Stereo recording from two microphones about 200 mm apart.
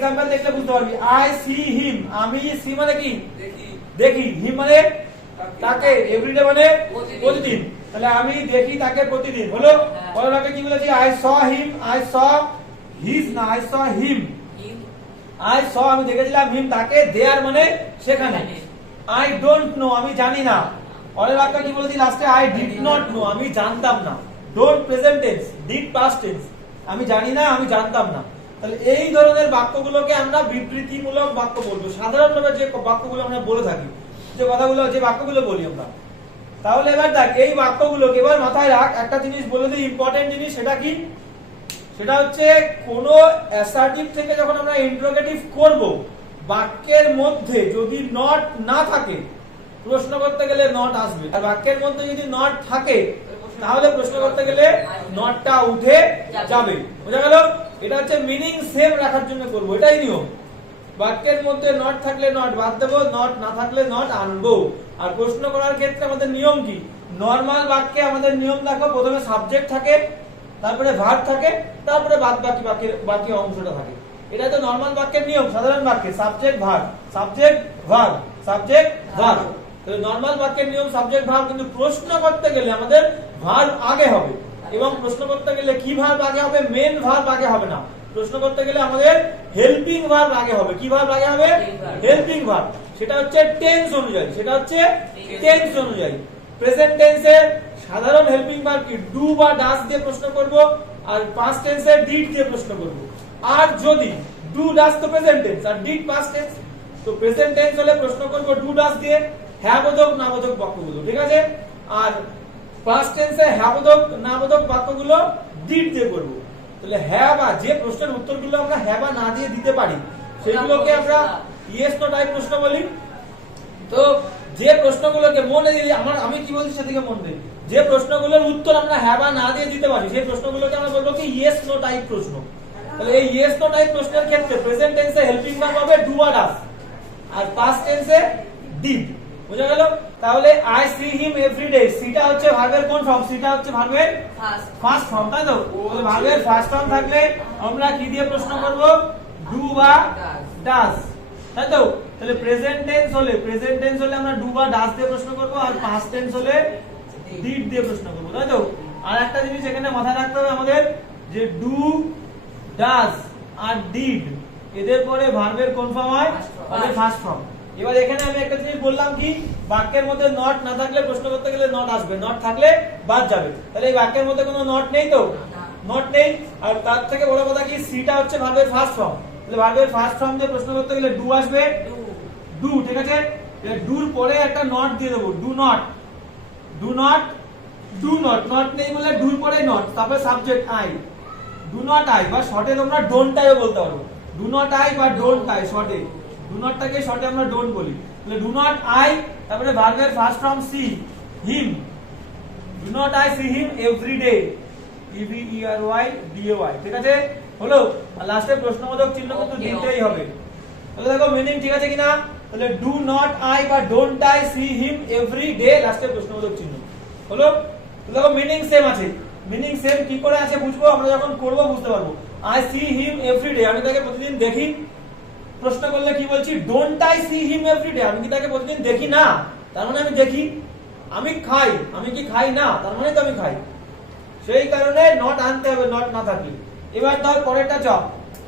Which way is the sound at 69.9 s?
30° right (ahead or behind).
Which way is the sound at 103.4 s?
25° right (ahead or behind).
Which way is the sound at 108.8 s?
30° right (ahead or behind).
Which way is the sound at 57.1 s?
25° right (ahead or behind).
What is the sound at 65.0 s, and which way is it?
Speech, 25° right (ahead or behind).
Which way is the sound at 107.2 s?
25° right (ahead or behind).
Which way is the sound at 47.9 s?
25° right (ahead or behind).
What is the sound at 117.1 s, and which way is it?
Speech, 25° right (ahead or behind).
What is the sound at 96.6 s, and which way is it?
Speech, 25° right (ahead or behind).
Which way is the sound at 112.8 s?
25° right (ahead or behind).